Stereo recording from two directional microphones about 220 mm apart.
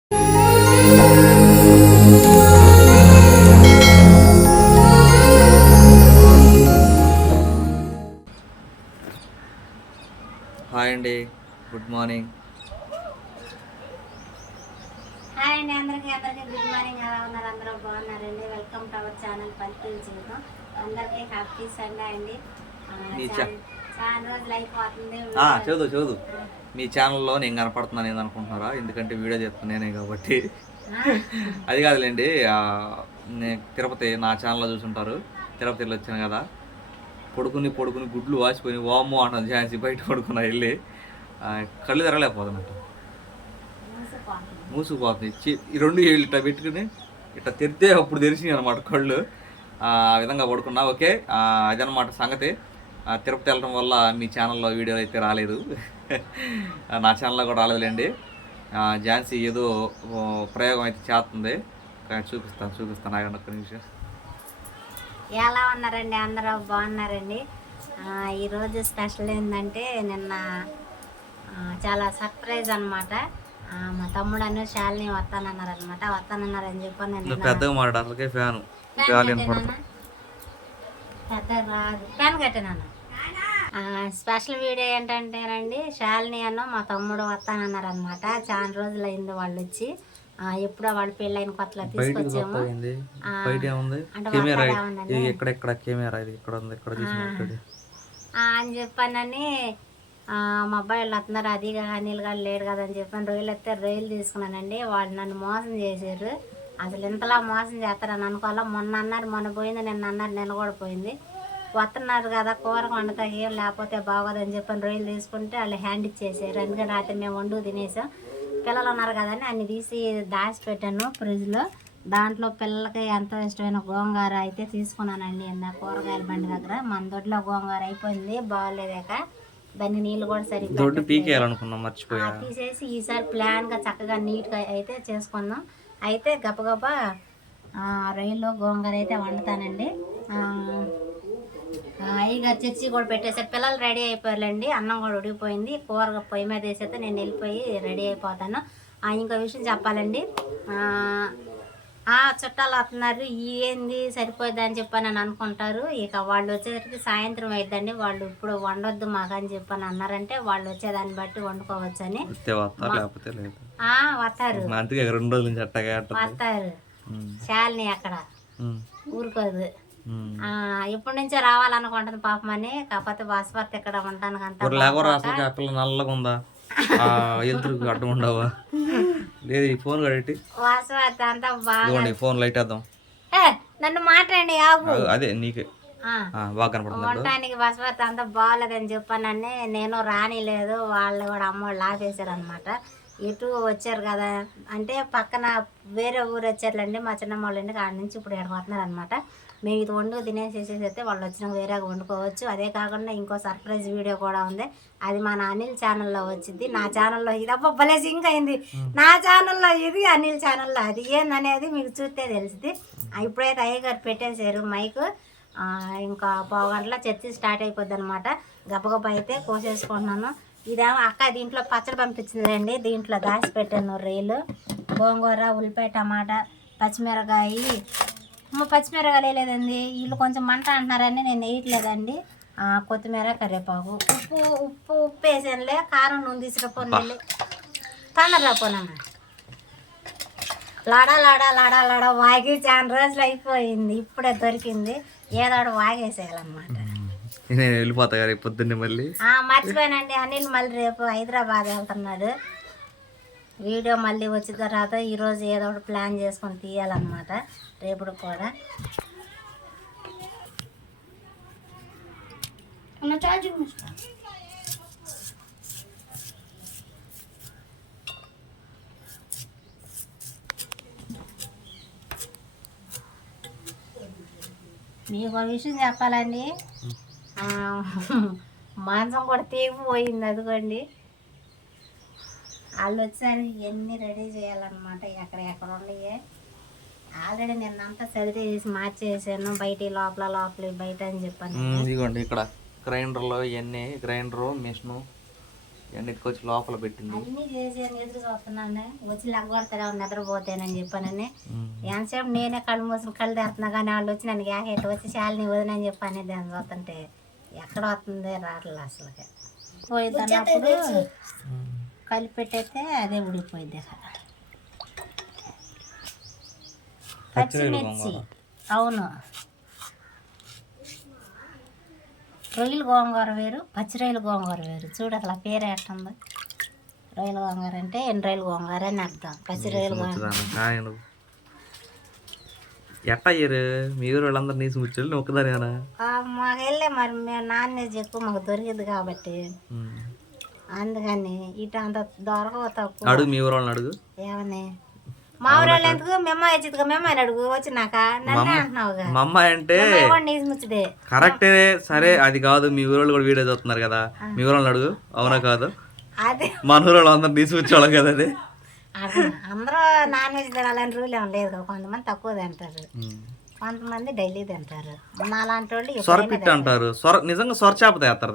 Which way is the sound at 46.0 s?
10° right (ahead or behind).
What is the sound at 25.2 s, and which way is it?
Speech, 10° right (ahead or behind).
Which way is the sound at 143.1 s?
Centre (ahead or behind).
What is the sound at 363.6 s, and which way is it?
A woman's voice, centre (ahead or behind).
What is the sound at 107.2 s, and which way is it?
Speech, 5° left (ahead or behind).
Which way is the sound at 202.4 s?
5° left (ahead or behind).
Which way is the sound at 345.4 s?
Centre (ahead or behind).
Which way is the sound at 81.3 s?
20° right (ahead or behind).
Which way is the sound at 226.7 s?
15° left (ahead or behind).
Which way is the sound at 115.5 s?
5° left (ahead or behind).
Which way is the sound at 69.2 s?
Centre (ahead or behind).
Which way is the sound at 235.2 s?
Centre (ahead or behind).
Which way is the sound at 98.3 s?
5° left (ahead or behind).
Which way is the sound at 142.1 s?
40° left (ahead or behind).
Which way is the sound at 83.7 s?
5° left (ahead or behind).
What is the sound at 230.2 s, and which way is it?
A woman's voice, 10° left (ahead or behind).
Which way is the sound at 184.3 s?
Centre (ahead or behind).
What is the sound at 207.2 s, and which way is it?
A woman's voice, centre (ahead or behind).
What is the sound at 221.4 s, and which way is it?
A woman's voice, 5° left (ahead or behind).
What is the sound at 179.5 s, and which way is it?
A woman's voice, 5° left (ahead or behind).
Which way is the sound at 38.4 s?
5° right (ahead or behind).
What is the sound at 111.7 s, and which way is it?
Speech, 5° left (ahead or behind).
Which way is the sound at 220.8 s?
10° right (ahead or behind).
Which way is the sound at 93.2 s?
Centre (ahead or behind).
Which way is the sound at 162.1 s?
5° left (ahead or behind).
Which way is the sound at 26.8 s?
5° right (ahead or behind).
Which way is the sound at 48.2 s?
5° right (ahead or behind).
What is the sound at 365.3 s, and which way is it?
A woman's voice, centre (ahead or behind).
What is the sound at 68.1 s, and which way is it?
Speech, 5° left (ahead or behind).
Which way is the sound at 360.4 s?
15° right (ahead or behind).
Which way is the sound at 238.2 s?
5° left (ahead or behind).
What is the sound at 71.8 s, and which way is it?
Speech, 5° left (ahead or behind).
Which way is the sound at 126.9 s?
5° left (ahead or behind).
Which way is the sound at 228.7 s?
10° left (ahead or behind).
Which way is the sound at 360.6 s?
Centre (ahead or behind).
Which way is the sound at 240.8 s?
10° left (ahead or behind).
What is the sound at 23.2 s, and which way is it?
Speech, 10° right (ahead or behind).